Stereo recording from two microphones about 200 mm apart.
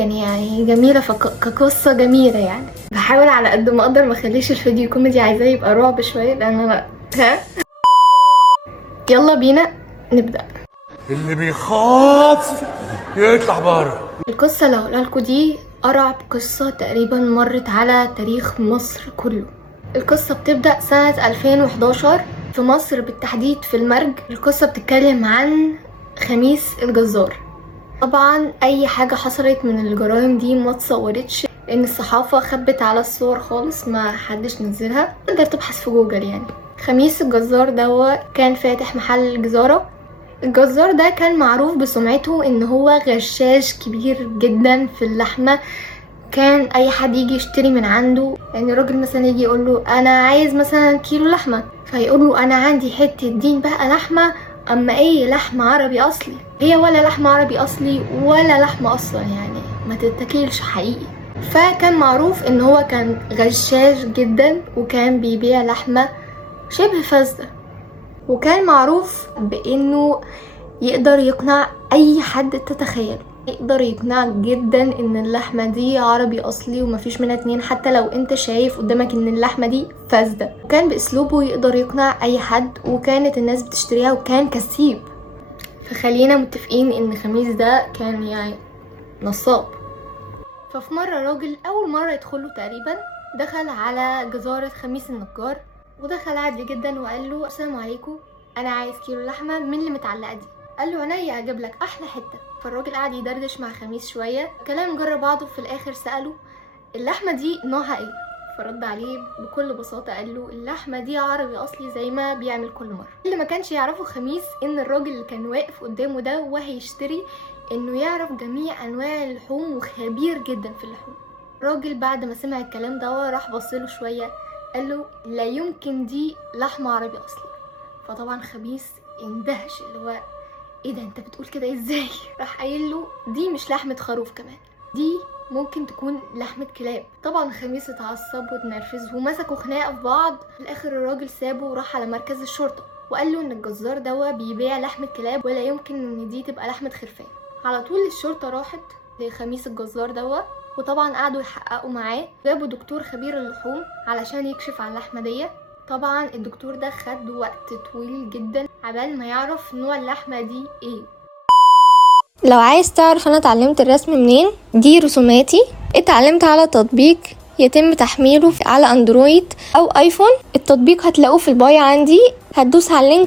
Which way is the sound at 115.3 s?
35° right (ahead or behind).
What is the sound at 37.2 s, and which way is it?
A woman's voice, 45° right (ahead or behind).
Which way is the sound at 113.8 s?
35° right (ahead or behind).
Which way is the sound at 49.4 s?
40° right (ahead or behind).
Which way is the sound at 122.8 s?
35° right (ahead or behind).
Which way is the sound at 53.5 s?
35° right (ahead or behind).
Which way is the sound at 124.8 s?
45° right (ahead or behind).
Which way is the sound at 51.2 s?
50° right (ahead or behind).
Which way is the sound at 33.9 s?
35° right (ahead or behind).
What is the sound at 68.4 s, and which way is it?
Speech, 10° right (ahead or behind).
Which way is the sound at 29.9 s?
40° right (ahead or behind).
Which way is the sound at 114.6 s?
55° right (ahead or behind).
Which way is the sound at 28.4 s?
35° right (ahead or behind).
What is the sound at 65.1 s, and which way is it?
Speech, 40° right (ahead or behind).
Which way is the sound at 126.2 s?
35° right (ahead or behind).